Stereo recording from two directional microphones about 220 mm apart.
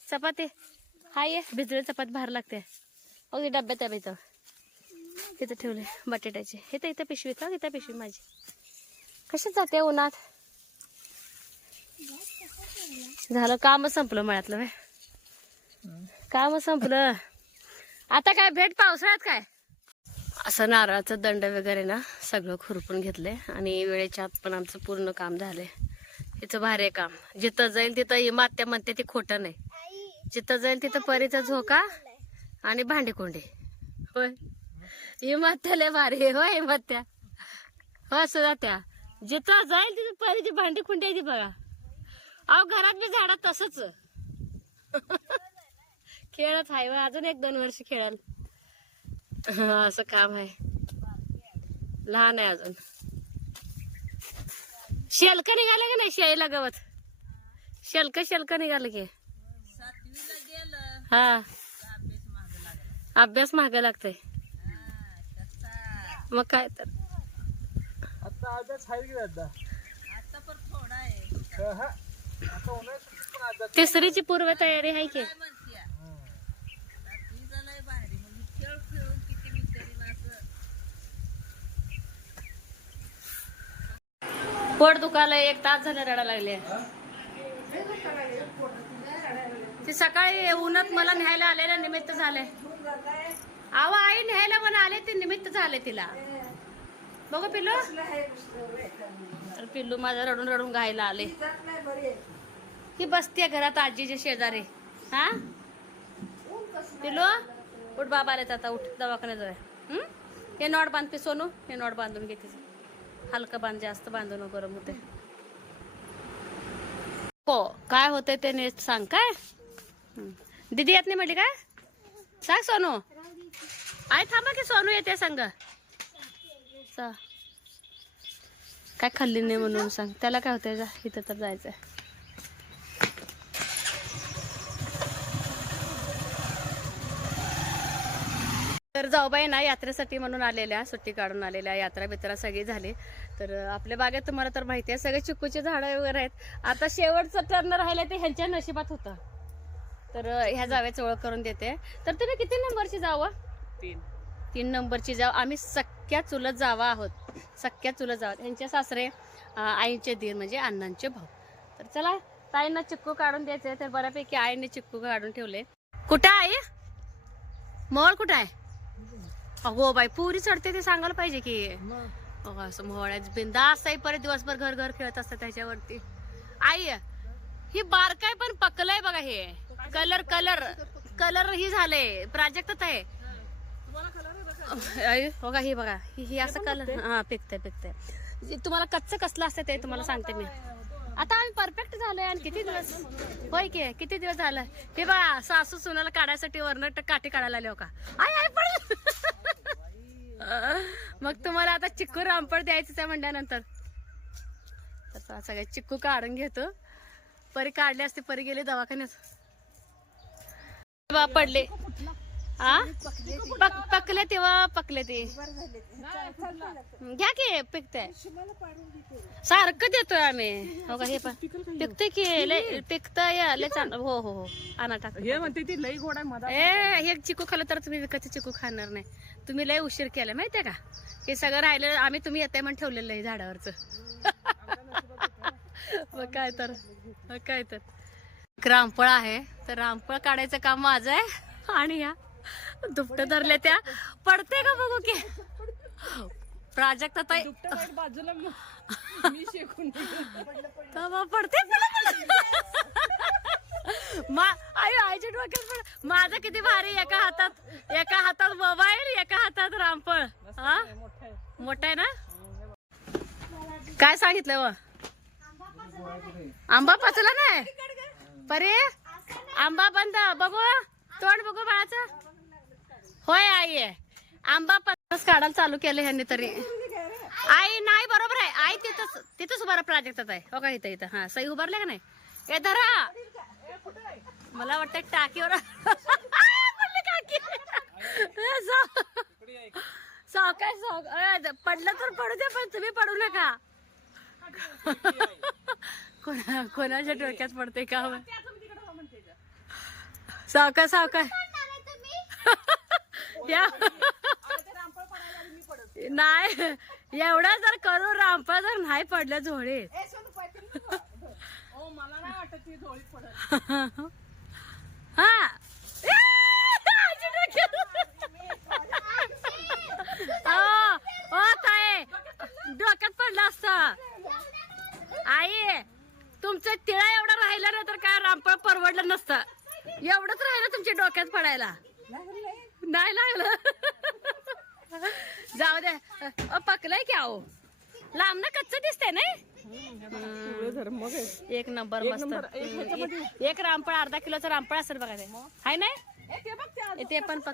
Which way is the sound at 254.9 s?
15° right (ahead or behind).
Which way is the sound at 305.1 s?
10° right (ahead or behind).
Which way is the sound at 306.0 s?
10° right (ahead or behind).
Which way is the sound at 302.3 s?
5° right (ahead or behind).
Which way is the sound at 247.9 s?
35° right (ahead or behind).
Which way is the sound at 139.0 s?
10° right (ahead or behind).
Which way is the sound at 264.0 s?
10° right (ahead or behind).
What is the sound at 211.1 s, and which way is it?
Speech, centre (ahead or behind).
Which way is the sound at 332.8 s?
15° right (ahead or behind).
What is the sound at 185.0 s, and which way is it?
A woman's voice, 5° right (ahead or behind).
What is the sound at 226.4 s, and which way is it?
Speech, 10° right (ahead or behind).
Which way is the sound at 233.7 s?
25° right (ahead or behind).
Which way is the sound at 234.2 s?
10° right (ahead or behind).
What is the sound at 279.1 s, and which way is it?
Speech, centre (ahead or behind).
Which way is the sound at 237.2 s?
10° right (ahead or behind).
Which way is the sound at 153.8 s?
25° right (ahead or behind).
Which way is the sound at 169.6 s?
10° right (ahead or behind).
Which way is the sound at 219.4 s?
5° right (ahead or behind).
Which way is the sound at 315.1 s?
10° right (ahead or behind).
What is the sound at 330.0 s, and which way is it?
Speech, 15° right (ahead or behind).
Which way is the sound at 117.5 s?
5° right (ahead or behind).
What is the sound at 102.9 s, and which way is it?
A woman's voice, 10° right (ahead or behind).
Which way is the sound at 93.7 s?
15° right (ahead or behind).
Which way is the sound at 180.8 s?
25° left (ahead or behind).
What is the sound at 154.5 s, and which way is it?
A woman's voice, 5° left (ahead or behind).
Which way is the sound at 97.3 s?
10° right (ahead or behind).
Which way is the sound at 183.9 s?
45° left (ahead or behind).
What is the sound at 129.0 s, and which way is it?
Speech, 5° right (ahead or behind).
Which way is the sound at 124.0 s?
5° right (ahead or behind).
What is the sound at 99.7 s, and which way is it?
A woman's voice, 5° right (ahead or behind).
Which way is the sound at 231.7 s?
10° right (ahead or behind).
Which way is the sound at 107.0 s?
5° right (ahead or behind).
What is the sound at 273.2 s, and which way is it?
A child's voice, 5° right (ahead or behind).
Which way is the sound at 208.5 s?
15° right (ahead or behind).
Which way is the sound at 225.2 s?
5° left (ahead or behind).